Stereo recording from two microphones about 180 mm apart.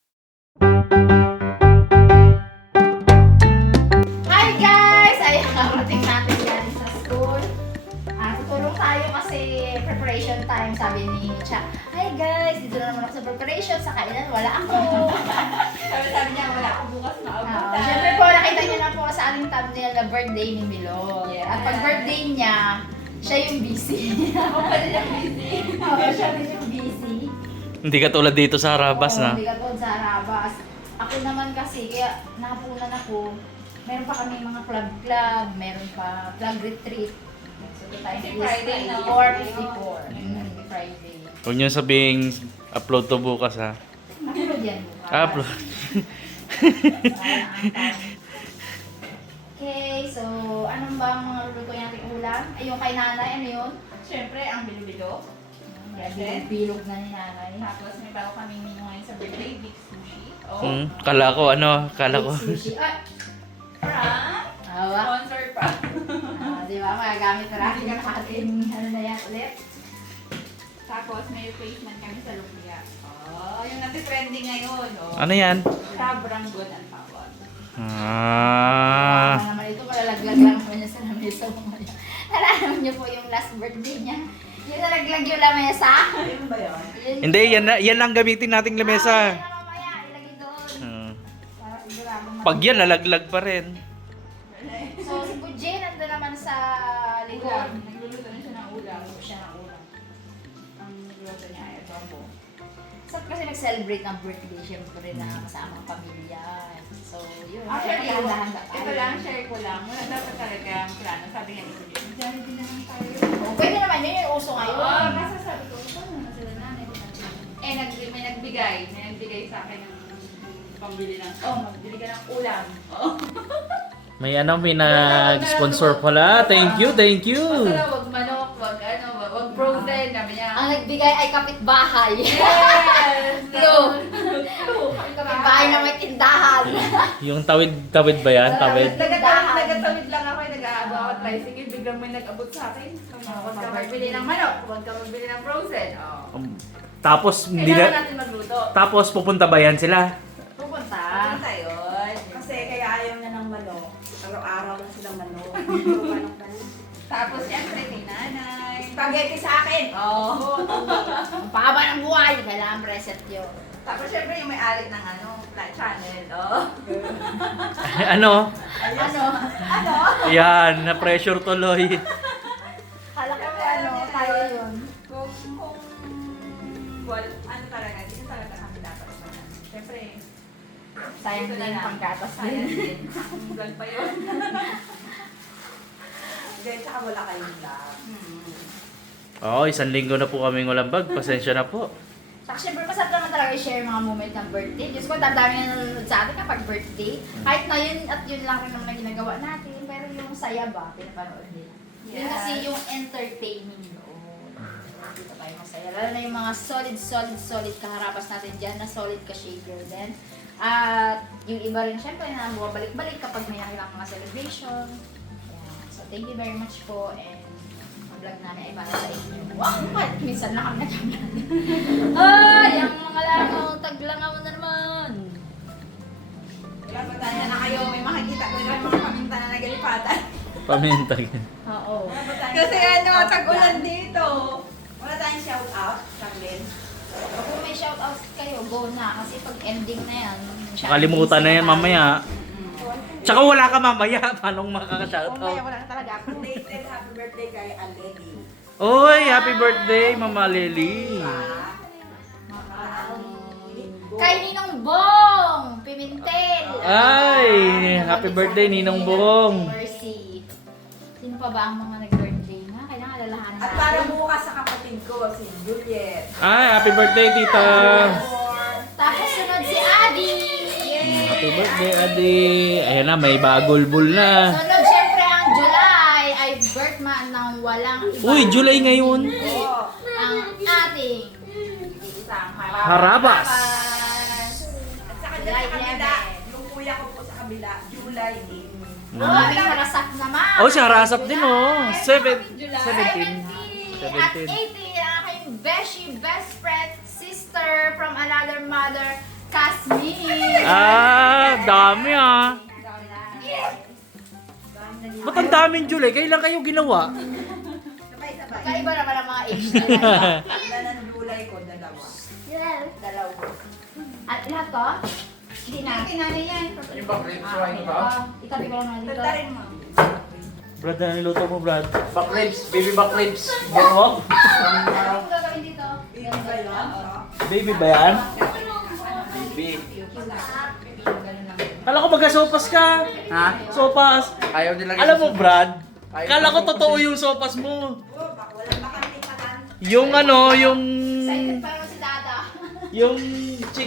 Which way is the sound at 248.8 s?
Centre (ahead or behind).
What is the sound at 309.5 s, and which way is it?
Speech, 40° left (ahead or behind).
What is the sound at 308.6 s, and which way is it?
A woman's voice, 20° left (ahead or behind).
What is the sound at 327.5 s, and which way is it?
A woman's voice, 15° left (ahead or behind).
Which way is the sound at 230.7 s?
25° right (ahead or behind).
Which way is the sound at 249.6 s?
10° right (ahead or behind).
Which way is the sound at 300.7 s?
5° right (ahead or behind).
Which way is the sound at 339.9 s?
Centre (ahead or behind).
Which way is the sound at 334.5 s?
5° right (ahead or behind).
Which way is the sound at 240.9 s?
10° right (ahead or behind).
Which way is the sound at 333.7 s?
15° left (ahead or behind).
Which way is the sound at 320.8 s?
15° left (ahead or behind).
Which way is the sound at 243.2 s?
10° right (ahead or behind).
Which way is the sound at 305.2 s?
5° left (ahead or behind).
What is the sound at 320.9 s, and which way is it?
A woman's voice, 15° left (ahead or behind).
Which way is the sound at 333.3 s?
10° right (ahead or behind).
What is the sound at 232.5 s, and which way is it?
A woman's voice, 50° left (ahead or behind).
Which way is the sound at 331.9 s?
15° left (ahead or behind).